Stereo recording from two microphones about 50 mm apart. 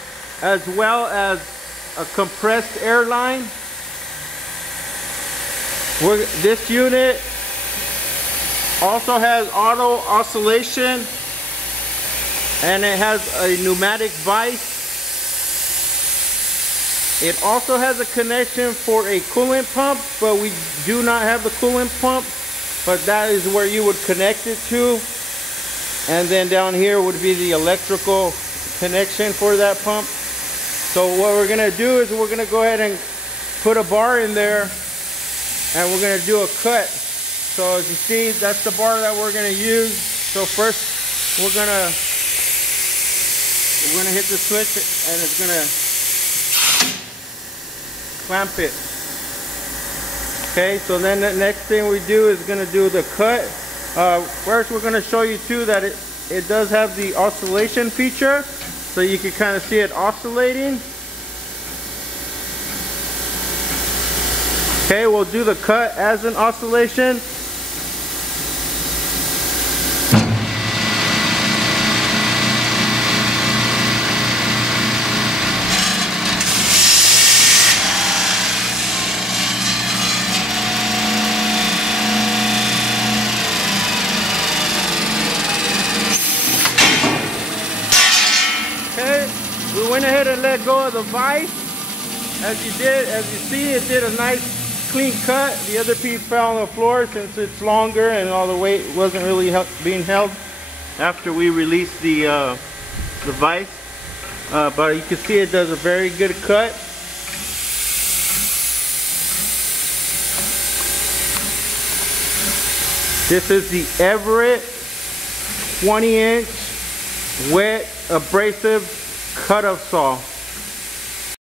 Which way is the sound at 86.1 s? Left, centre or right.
Right.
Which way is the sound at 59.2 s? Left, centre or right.
Centre.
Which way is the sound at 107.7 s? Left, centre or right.
Centre.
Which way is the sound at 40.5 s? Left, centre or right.
Centre.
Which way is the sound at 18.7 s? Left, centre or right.
Centre.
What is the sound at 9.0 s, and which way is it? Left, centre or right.
Speech, centre.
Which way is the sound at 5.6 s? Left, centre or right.
Centre.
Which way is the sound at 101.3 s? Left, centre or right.
Centre.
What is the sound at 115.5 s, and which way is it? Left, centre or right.
Speech, centre.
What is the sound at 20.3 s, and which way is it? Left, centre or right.
Speech, centre.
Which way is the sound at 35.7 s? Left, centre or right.
Centre.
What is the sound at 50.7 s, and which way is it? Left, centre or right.
Speech, centre.